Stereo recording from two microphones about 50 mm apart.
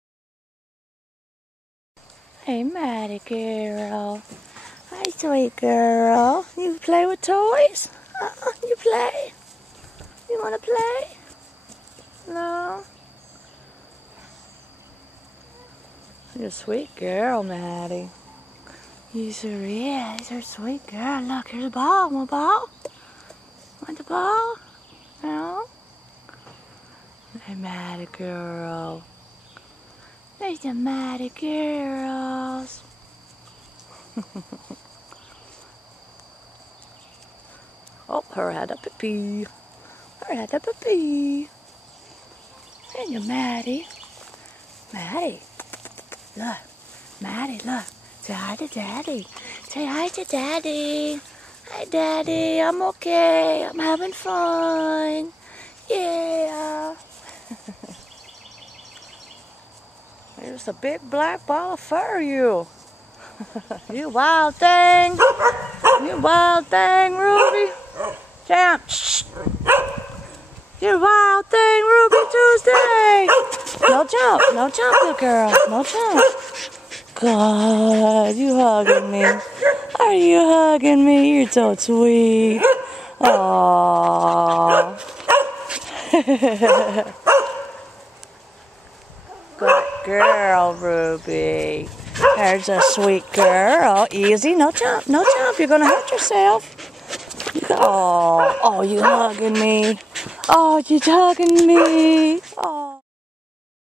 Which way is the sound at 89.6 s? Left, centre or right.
Centre.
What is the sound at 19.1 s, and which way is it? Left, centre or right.
Speech, centre.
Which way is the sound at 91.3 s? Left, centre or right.
Left.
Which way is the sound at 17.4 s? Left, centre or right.
Centre.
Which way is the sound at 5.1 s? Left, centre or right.
Left.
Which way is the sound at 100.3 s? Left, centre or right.
Centre.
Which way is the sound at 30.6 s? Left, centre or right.
Left.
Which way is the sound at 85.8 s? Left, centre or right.
Centre.